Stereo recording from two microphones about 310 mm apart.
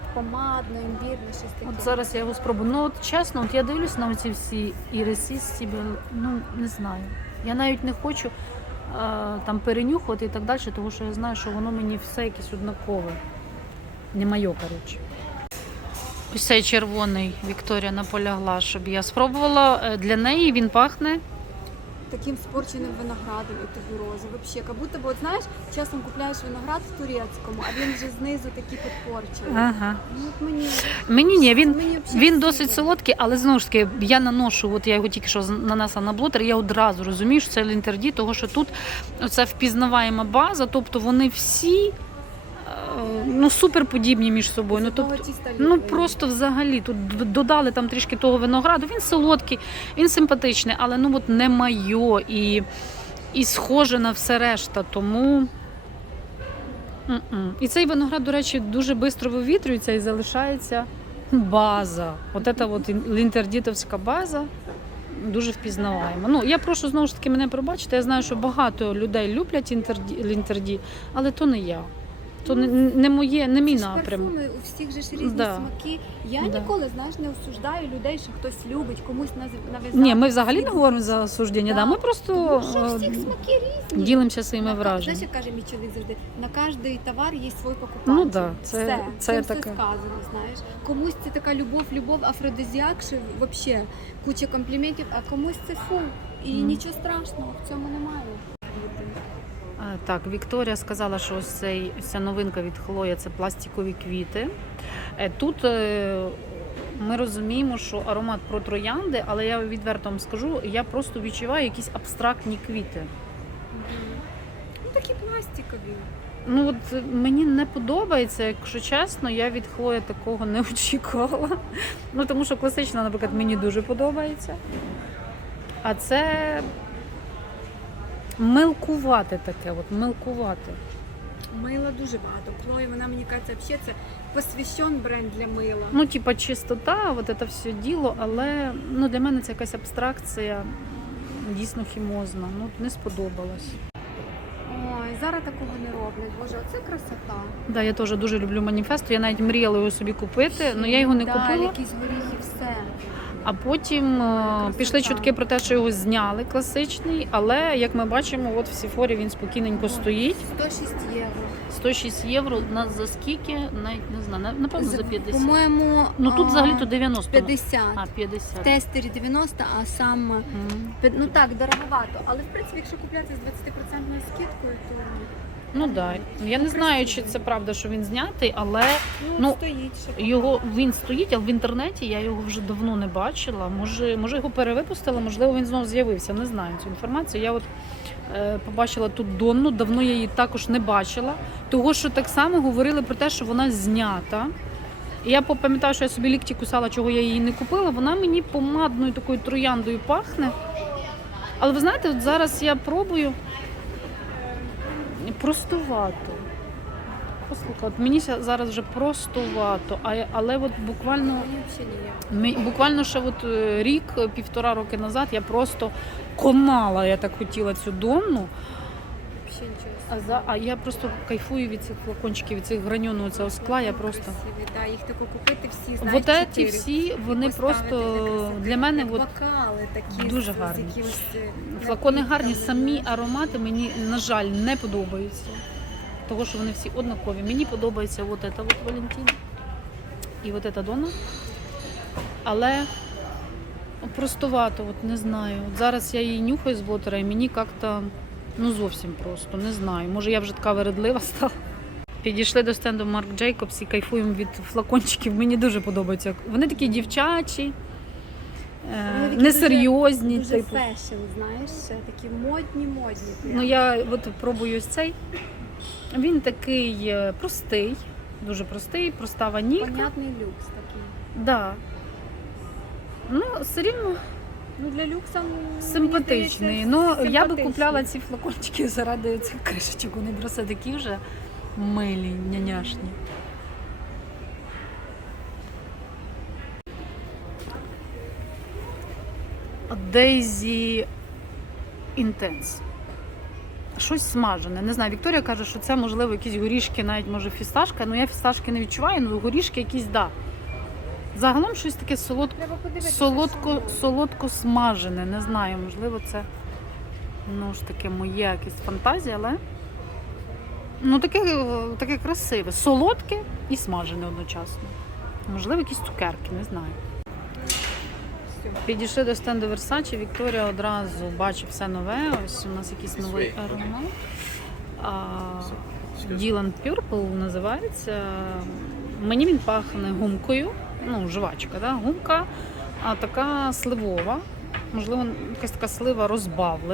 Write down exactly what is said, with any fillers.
Помадно, імбірне, щось таке. От зараз я його спробую. Ну от чесно, от я дивлюсь на оці всі ірисісті, ну не знаю. Я навіть не хочу а, там перенюхувати і так далі, тому що я знаю, що воно мені все якесь однакове. Не моє, коротше. Ось цей червоний Вікторія наполягла, щоб я спробувала. Для неї він пахне таким спорченным виноградом і туберозой. Вообще, как будто бы, вот знаешь, часом купляєш виноград в турецькому, а він вже знизу такий підпорчений. Ага. Ну, от мені... Мені ні, він, мені він досить солодкий, але знову ж таки, я наношу, от я його тільки що нанесла на блотер, я одразу розумію, що це Лінтерді, тому що тут оця впізнаваєма база, тобто вони всі ну, супер подібні між собою. Ну, тобто, ну просто взагалі тут додали там трішки того винограду. Він солодкий, він симпатичний, але ну от не моє і, і схоже на все решта, тому і цей виноград, до речі, дуже швидко вивітрюється і залишається база. От ця от лінтердітовська база дуже впізнаваємо. Ну, я прошу знову ж таки мене пробачити, я знаю, що багато людей люблять лінтерді, але то не я. То не, не моє, не мій напрям. Парфуми, у всіх же ж різні да. смаки. Я да. ніколи, знаєш, не осуждаю людей, що хтось любить, комусь нав'язати. Ні, ми взагалі не говоримо за осуждення, да. Да. Ми просто тому що всіх смаки різні. Ділимося своїми враженнями. Знаєш, як каже мій чоловік завжди, на кожний товар є свій покупатель. Ну да, це, все, це, це все сказано, знаєш. Комусь це така любов, любов, афродизіак, що взагалі куча компліментів, а комусь це фу. І mm. нічого страшного в цьому немає. Так, Вікторія сказала, що ось цей, ця новинка від Хлоя – це пластикові квіти. Тут ми розуміємо, що аромат про троянди, але я відверто вам скажу, я просто відчуваю якісь абстрактні квіти. Ну, такі пластикові. Ну, от мені не подобається, якщо чесно, я від Хлоя такого не очікувала. Ну, тому що класична, наприклад, мені дуже подобається. А це... Милкувати таке, от, милкувати. Мила дуже багато. Хлоя, вона, мені кажеться, взагалі це посвящен бренд для мила. Ну, типа чистота, от це все діло, але ну, для мене це якась абстракція дійсно хімозна. Ну, не сподобалось. Ой, зараз такого не роблять. Боже, оце красота. Так, да, я теж дуже люблю маніфесту. Я навіть мріяла його собі купити, але я його не да, купила. Якісь горіхи, все. А потім красота. Пішли чутки про те, що його зняли, класичний, але, як ми бачимо, от в Сефорі він спокійненько стоїть. сто шість євро. сто шість євро, на за скільки, навіть не знаю, напевно за п'ятдесят. По-моєму, ну тут взагалі-то дев'яносто. п'ятдесят. А, п'ятдесят. В тестері дев'яносто, а сам, mm. ну так, дороговато. Але, в принципі, якщо купляти з двадцятипроцентною скидкою, Ну так. Да. Я не знаю, чи це правда, що він знятий, але ну, ну, стоїть, його, він стоїть, але в інтернеті я його вже давно не бачила. Може, може його перевипустили, можливо, він знову з'явився. Не знаю цю інформацію. Я от е, побачила тут Донну, давно я її також не бачила. Того, що так само говорили про те, що вона знята. І я пам'ятаю, що я собі лікті кусала, чого я її не купила. Вона мені помадною такою трояндою пахне. Але ви знаєте, от зараз я пробую простувато. Послухай, от мені зараз вже простувато, але от буквально, буквально ще от рік, півтора роки назад я просто конала, я так хотіла цю Донну. А, за, а я просто кайфую від цих флакончиків, від цих граньоного цього скла, я просто... Красиві, да, їх тако купити всі, знаєш, вот ці всі, вони просто для мене от такі дуже гарні. Флакони гарні, самі аромати мені, на жаль, не подобаються, тому що вони всі однакові. Мені подобається вот эта вот Валентина і вот эта Донна, але простовато, от не знаю. От зараз я її нюхаю з блотера і мені як-то... Ну зовсім просто, не знаю. Може я вже така вередлива стала. Підійшли до стенду Марк Джейкобс і кайфуємо від флакончиків. Мені дуже подобаються. Вони такі дівчачі, е, несерйозні. Дуже, дуже фешн, знаєш, такі модні-модні. Ну я от пробую ось цей. Він такий простий, дуже простий, проста ванілька. Понятний люкс такий. Да. Ну, все рівно. Ну, для люкса симпатичний. Ну, я би купляла ці флакончики заради цих кришечок. Вони просто такі вже милі, няняшні. Daisy Intense. Щось смажене. Не знаю, Вікторія каже, що це, можливо, якісь горішки, навіть, може, фісташка. Ну, я фісташки не відчуваю, але горішки якісь, да. Загалом щось таке солодко, солодко, солодко смажене, не знаю, можливо це, ну ж таки, моя якась фантазія, але, ну таке, таке красиве, солодке і смажене одночасно. Можливо, якісь цукерки, не знаю. Підійшли до стенду Versace, Вікторія одразу бачить все нове, ось у нас якийсь новий аромат. Dylan Purple називається, мені він пахне гумкою. Ну, жвачка, да? Гумка, а така сливова, можливо, якась така слива розбавлена.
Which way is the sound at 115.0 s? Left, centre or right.
Left.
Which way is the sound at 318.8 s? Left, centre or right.
Centre.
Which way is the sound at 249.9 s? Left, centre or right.
Centre.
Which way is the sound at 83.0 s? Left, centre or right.
Right.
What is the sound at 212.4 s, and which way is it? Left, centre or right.
Speech, centre.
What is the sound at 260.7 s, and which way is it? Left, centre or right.
A woman's voice, centre.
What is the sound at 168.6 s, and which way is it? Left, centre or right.
A woman's voice, left.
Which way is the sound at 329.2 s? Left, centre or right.
Centre.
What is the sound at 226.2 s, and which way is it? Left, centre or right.
A woman's voice, centre.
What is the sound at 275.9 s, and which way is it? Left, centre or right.
A woman's voice, centre.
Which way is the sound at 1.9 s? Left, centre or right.
Centre.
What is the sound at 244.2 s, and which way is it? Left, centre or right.
A woman's voice, centre.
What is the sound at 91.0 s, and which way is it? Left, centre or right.
Speech, right.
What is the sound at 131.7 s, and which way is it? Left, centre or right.
Speech, left.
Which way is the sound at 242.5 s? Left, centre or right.
Centre.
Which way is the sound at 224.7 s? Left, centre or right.
Left.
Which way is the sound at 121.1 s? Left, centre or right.
Centre.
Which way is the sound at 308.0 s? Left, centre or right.
Centre.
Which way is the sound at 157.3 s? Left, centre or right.
Centre.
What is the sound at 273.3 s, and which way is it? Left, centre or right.
A woman's voice, centre.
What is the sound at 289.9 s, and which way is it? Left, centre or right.
A woman's voice, centre.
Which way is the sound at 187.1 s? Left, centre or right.
Centre.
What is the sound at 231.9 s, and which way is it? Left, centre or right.
A woman's voice, centre.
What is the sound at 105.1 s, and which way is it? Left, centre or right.
Speech, centre.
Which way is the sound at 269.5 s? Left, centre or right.
Centre.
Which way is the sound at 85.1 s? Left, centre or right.
Right.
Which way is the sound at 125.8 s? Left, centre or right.
Centre.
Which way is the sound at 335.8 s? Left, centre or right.
Centre.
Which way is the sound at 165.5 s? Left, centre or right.
Left.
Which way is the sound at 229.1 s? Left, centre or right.
Left.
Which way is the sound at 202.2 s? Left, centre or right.
Centre.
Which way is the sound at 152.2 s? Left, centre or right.
Centre.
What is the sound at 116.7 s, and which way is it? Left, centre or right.
Speech, centre.